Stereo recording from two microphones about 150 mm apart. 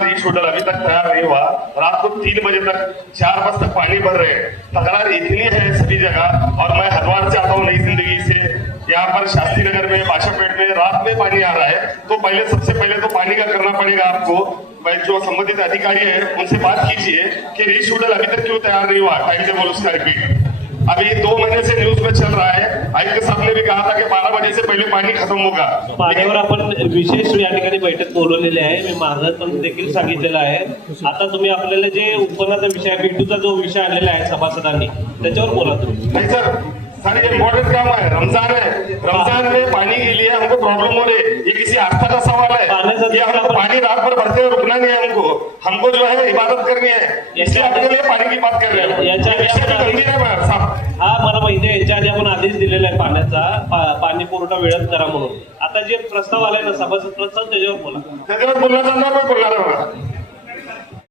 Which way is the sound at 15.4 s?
55° right (ahead or behind).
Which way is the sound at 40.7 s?
55° right (ahead or behind).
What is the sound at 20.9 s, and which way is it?
A man's voice, 60° right (ahead or behind).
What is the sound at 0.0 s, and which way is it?
A man's voice, 55° right (ahead or behind).